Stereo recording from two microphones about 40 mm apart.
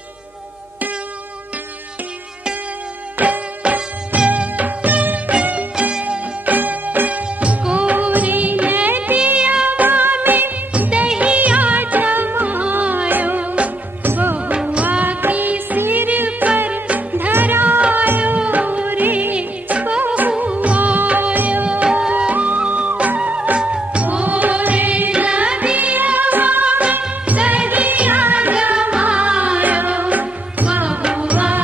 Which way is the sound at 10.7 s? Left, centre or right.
Right.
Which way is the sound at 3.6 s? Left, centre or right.
Right.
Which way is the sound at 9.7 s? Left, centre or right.
Right.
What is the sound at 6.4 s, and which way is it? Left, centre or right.
Music, right.